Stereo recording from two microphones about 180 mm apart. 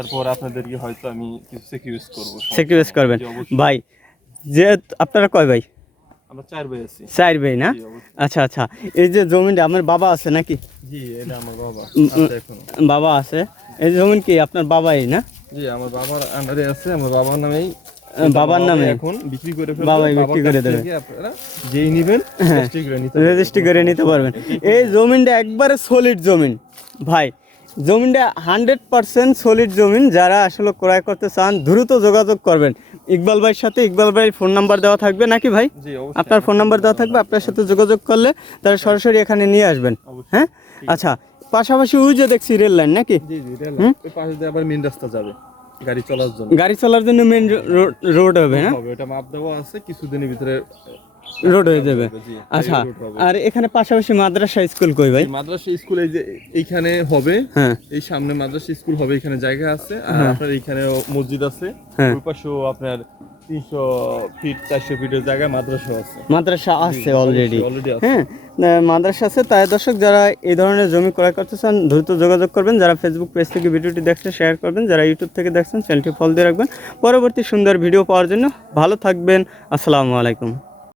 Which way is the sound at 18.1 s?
30° left (ahead or behind).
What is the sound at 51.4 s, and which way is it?
Speech, 25° left (ahead or behind).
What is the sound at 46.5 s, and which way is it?
Speech, 25° left (ahead or behind).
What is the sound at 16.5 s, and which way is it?
Speech, 70° left (ahead or behind).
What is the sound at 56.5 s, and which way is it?
Speech, 55° left (ahead or behind).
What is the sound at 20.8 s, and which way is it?
Speech, 60° left (ahead or behind).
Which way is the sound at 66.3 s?
25° left (ahead or behind).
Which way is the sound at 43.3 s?
45° left (ahead or behind).